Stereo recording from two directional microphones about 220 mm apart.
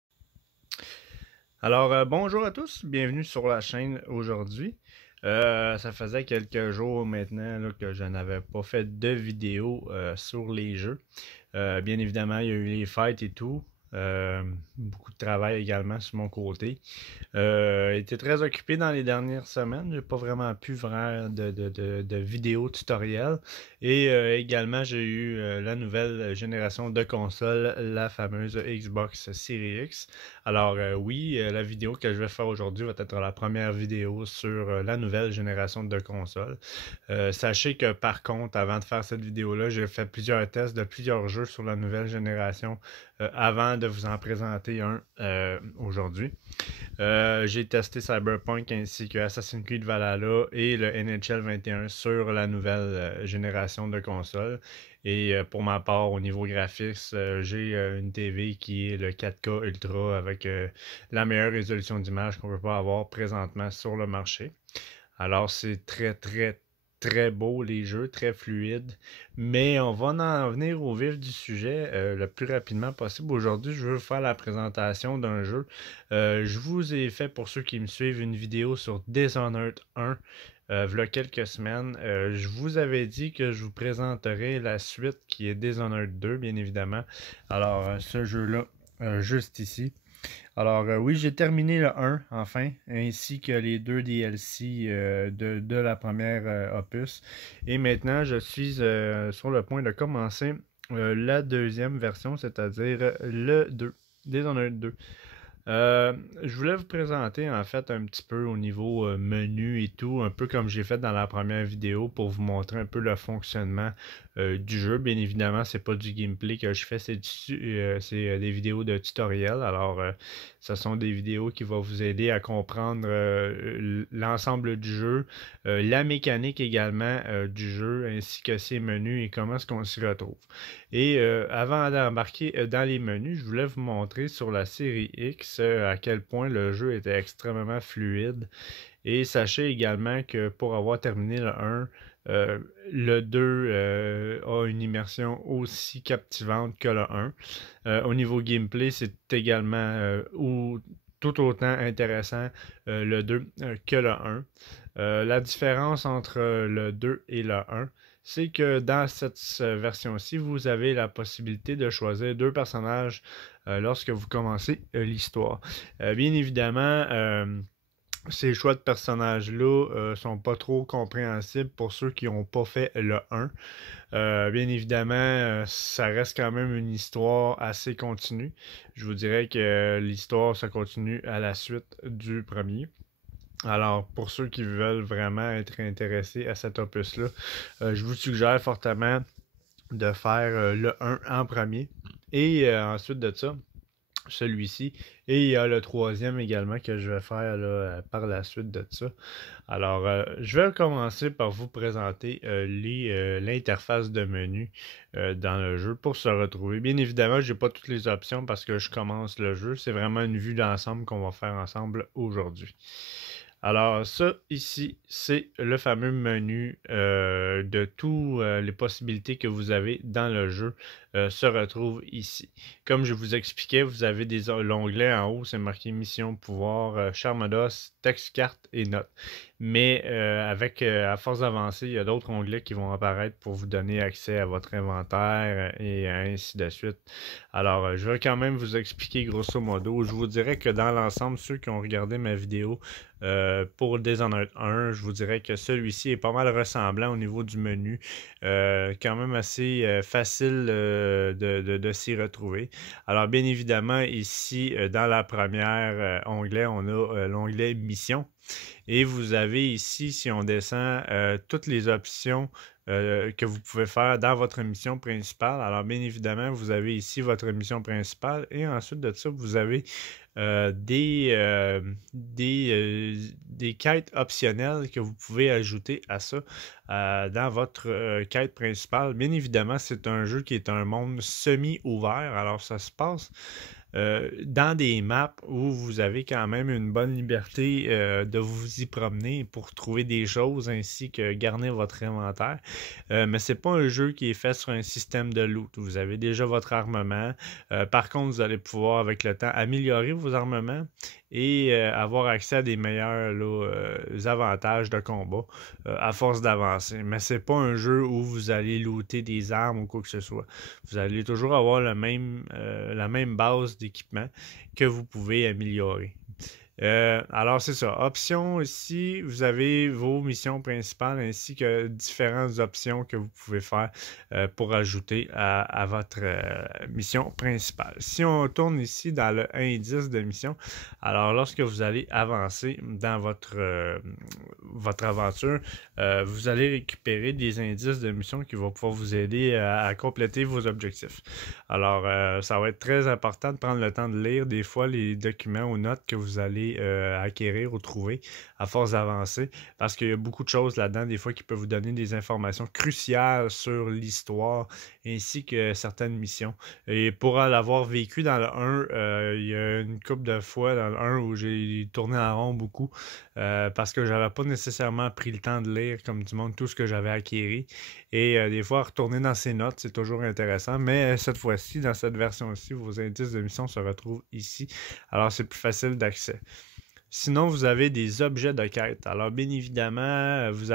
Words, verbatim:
Alors, euh, bonjour à tous, bienvenue sur la chaîne aujourd'hui. Euh, ça faisait quelques jours maintenant là, que je n'avais pas fait de vidéo euh, sur les jeux. Euh, bien évidemment, il y a eu les fêtes et tout. Euh, beaucoup de travail également sur mon côté. Euh, j'étais très occupé dans les dernières semaines. J'ai pas vraiment pu faire de, de, de, de vidéos tutoriels. Et euh, également, j'ai eu euh, la nouvelle génération de consoles, la fameuse Xbox Series X. Alors euh, oui, euh, la vidéo que je vais faire aujourd'hui va être la première vidéo sur euh, la nouvelle génération de consoles. Euh, sachez que par contre, avant de faire cette vidéo-là, j'ai fait plusieurs tests de plusieurs jeux sur la nouvelle génération euh, avant de vous en présenter un euh, aujourd'hui. Euh, j'ai testé Cyberpunk ainsi que Assassin's Creed Valhalla et le N H L vingt et un sur la nouvelle euh, génération de consoles. Et euh, pour ma part, au niveau graphique, euh, j'ai euh, une T V qui est le quatre K Ultra avec euh, la meilleure résolution d'image qu'on ne peut pas avoir présentement sur le marché. Alors c'est très très très beau les jeux, très fluide, mais on va en venir au vif du sujet euh, le plus rapidement possible. Aujourd'hui, je veux faire la présentation d'un jeu. Euh, je vous ai fait, pour ceux qui me suivent, une vidéo sur Dishonored un, euh, il y a quelques semaines. Euh, je vous avais dit que je vous présenterai la suite qui est Dishonored deux, bien évidemment. Alors, euh, ce jeu-là, euh, juste ici. Alors euh, oui, j'ai terminé le un enfin, ainsi que les deux D L C euh, de, de la première euh, opus. Et maintenant, je suis euh, sur le point de commencer euh, la deuxième version, c'est-à-dire le deux, Dishonored deux. Euh, je voulais vous présenter en fait un petit peu au niveau euh, menu et tout, un peu comme j'ai fait dans la première vidéo pour vous montrer un peu le fonctionnement euh, du jeu. Bien évidemment, c'est pas du gameplay que je fais, c'est euh, euh, des vidéos de tutoriel. Alors, euh, ce sont des vidéos qui vont vous aider à comprendre euh, l'ensemble du jeu, euh, la mécanique également euh, du jeu, ainsi que ses menus et comment est-ce qu'on s'y retrouve. Et euh, avant d'embarquer dans les menus, je voulais vous montrer sur la série X euh, à quel point le jeu était extrêmement fluide. Et sachez également que pour avoir terminé le un, euh, le deux euh, a une immersion aussi captivante que le un. Euh, au niveau gameplay, c'est également euh, ou, tout autant intéressant euh, le deux euh, que le un. Euh, la différence entre le deux et le un, c'est que dans cette version-ci, vous avez la possibilité de choisir deux personnages euh, lorsque vous commencez euh, l'histoire. Euh, bien évidemment, euh, ces choix de personnages-là euh, sont pas trop compréhensibles pour ceux qui n'ont pas fait le un. Euh, bien évidemment, euh, ça reste quand même une histoire assez continue. Je vous dirais que euh, l'histoire se continue à la suite du premier. Alors, pour ceux qui veulent vraiment être intéressés à cet opus-là, euh, je vous suggère fortement de faire euh, le un en premier. Et euh, ensuite de ça, celui-ci. Et il y a le troisième également que je vais faire là, par la suite de ça. Alors, euh, je vais commencer par vous présenter euh, euh, l'interface de menu euh, dans le jeu pour se retrouver. Bien évidemment, je n'ai pas toutes les options parce que je commence le jeu. C'est vraiment une vue d'ensemble qu'on va faire ensemble aujourd'hui. Alors ça, ici, c'est le fameux menu euh, de toutes euh, les possibilités que vous avez dans le jeu euh, se retrouve ici. Comme je vous expliquais, vous avez des l'onglet en haut, c'est marqué Mission, Pouvoir, euh, Charme d'os, Texte, Carte et Notes. Mais euh, avec euh, à force d'avancer, il y a d'autres onglets qui vont apparaître pour vous donner accès à votre inventaire et ainsi de suite. Alors, euh, je vais quand même vous expliquer grosso modo. Je vous dirais que dans l'ensemble, ceux qui ont regardé ma vidéo euh, pour Dishonored un, je vous dirais que celui-ci est pas mal ressemblant au niveau du menu. Euh, quand même assez euh, facile euh, de, de, de s'y retrouver. Alors, bien évidemment, ici, euh, dans la première euh, onglet, on a euh, l'onglet Mission. Et vous avez ici, si on descend, euh, toutes les options euh, que vous pouvez faire dans votre mission principale. Alors, bien évidemment, vous avez ici votre mission principale et ensuite de ça, vous avez euh, des, euh, des, euh, des quêtes optionnelles que vous pouvez ajouter à ça euh, dans votre euh, quête principale. Bien évidemment, c'est un jeu qui est un monde semi-ouvert. Alors, ça se passe Euh, dans des maps où vous avez quand même une bonne liberté euh, de vous y promener pour trouver des choses ainsi que garnir votre inventaire. Euh, mais c'est pas un jeu qui est fait sur un système de loot. Vous avez déjà votre armement. Euh, par contre, vous allez pouvoir avec le temps améliorer vos armements et euh, avoir accès à des meilleurs là, euh, avantages de combat euh, à force d'avancer. Mais c'est pas un jeu où vous allez looter des armes ou quoi que ce soit. Vous allez toujours avoir le même, euh, la même base d'équipement que vous pouvez améliorer. Euh, alors c'est ça, options ici, vous avez vos missions principales ainsi que différentes options que vous pouvez faire euh, pour ajouter à, à votre euh, mission principale. Si on tourne ici dans le indice de mission, alors lorsque vous allez avancer dans votre, euh, votre aventure, euh, vous allez récupérer des indices de mission qui vont pouvoir vous aider à, à compléter vos objectifs. Alors euh, ça va être très important de prendre le temps de lire des fois les documents ou notes que vous allez Euh, acquérir ou trouver à force d'avancer parce qu'il y a beaucoup de choses là-dedans des fois qui peuvent vous donner des informations cruciales sur l'histoire ainsi que certaines missions. Et pour l'avoir vécu dans le un, euh, il y a une couple de fois dans le un où j'ai tourné en rond beaucoup euh, parce que j'avais pas nécessairement pris le temps de lire comme du monde tout ce que j'avais acquéri et euh, des fois retourner dans ces notes c'est toujours intéressant, mais cette fois-ci dans cette version-ci vos indices de mission se retrouvent ici, alors c'est plus facile d'accès. Sinon, vous avez des objets de quête. Alors, bien évidemment, vous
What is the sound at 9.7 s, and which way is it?
Speech, 15° right (ahead or behind).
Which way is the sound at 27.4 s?
5° right (ahead or behind).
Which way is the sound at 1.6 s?
Centre (ahead or behind).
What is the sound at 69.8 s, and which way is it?
Speech, 25° right (ahead or behind).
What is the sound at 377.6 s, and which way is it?
Speech, 10° right (ahead or behind).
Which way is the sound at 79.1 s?
5° right (ahead or behind).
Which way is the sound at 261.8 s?
10° right (ahead or behind).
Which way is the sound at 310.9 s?
15° right (ahead or behind).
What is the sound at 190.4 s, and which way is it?
Speech, 10° right (ahead or behind).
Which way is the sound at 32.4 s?
25° right (ahead or behind).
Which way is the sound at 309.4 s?
15° right (ahead or behind).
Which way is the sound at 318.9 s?
10° right (ahead or behind).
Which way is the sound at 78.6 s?
25° right (ahead or behind).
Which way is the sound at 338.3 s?
30° right (ahead or behind).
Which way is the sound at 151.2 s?
5° right (ahead or behind).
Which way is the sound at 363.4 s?
15° right (ahead or behind).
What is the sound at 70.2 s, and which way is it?
Speech, 5° right (ahead or behind).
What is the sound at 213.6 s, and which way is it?
Speech, 5° right (ahead or behind).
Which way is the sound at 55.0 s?
Centre (ahead or behind).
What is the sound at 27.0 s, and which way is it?
Speech, 15° right (ahead or behind).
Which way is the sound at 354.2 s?
30° right (ahead or behind).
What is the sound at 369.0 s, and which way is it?
Speech, 20° right (ahead or behind).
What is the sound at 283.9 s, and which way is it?
Speech, 10° right (ahead or behind).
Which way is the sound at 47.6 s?
5° right (ahead or behind).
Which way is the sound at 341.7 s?
15° right (ahead or behind).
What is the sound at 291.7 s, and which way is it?
Speech, 20° right (ahead or behind).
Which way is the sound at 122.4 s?
15° right (ahead or behind).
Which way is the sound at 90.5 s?
10° right (ahead or behind).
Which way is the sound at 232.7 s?
20° right (ahead or behind).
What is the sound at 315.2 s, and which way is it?
Speech, 10° right (ahead or behind).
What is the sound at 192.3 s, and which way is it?
Speech, centre (ahead or behind).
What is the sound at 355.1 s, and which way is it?
Speech, 5° right (ahead or behind).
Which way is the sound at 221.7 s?
25° right (ahead or behind).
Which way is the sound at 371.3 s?
25° right (ahead or behind).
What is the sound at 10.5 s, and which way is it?
Speech, 5° right (ahead or behind).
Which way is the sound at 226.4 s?
20° right (ahead or behind).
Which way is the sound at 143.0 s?
5° right (ahead or behind).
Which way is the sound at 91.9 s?
20° right (ahead or behind).